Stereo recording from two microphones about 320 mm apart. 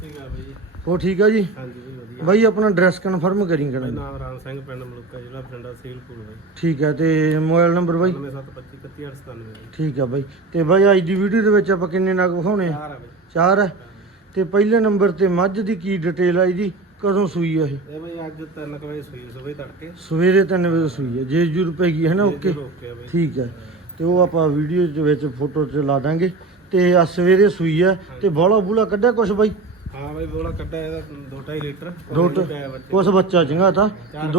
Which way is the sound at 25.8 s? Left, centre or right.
Centre.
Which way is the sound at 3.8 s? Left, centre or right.
Centre.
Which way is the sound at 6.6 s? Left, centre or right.
Centre.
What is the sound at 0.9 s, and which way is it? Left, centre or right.
A man's voice, centre.